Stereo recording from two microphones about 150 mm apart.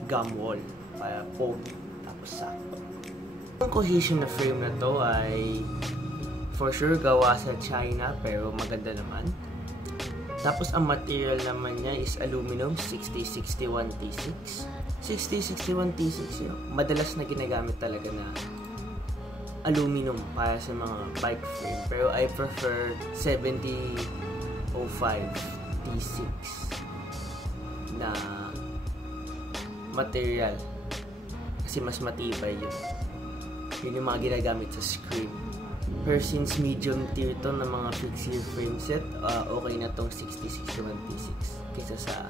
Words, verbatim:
gum wall, kaya pogi, tapos sakto. Ang cohesion na frame na to ay for sure gawa sa China, pero maganda naman. Tapos ang material naman niya is aluminum sixty sixty-one T six. sixty sixty-one T six yun, madalas na ginagamit talaga na aluminum para sa mga bike frame, pero I prefer seventy oh five T six na material kasi mas matibay yun. Yun yung mga ginagamit sa screen. Pero since medium tier to ng mga fixed gear frame set, uh, okay na tong sixty sixty-one T six kaysa sa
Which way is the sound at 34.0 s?
15° right (ahead or behind).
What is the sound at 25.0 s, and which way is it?
Speech, 20° right (ahead or behind).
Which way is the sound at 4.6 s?
25° right (ahead or behind).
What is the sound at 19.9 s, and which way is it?
Speech, 25° right (ahead or behind).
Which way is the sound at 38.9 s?
25° right (ahead or behind).